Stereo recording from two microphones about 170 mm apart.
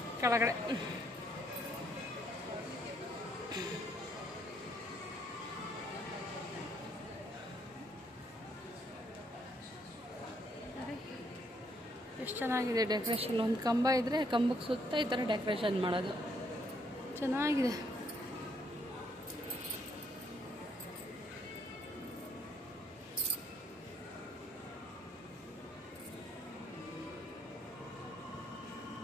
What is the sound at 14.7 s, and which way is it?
A woman's voice, 30° right (ahead or behind).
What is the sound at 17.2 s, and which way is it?
A woman's voice, 15° right (ahead or behind).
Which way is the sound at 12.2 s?
10° right (ahead or behind).